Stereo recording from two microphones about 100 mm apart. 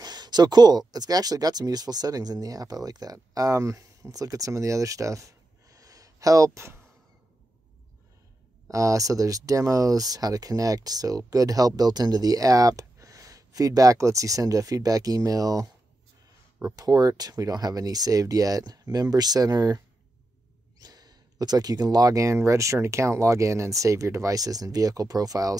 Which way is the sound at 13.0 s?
35° right (ahead or behind).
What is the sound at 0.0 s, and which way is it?
Speech, 45° right (ahead or behind).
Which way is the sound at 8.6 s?
35° right (ahead or behind).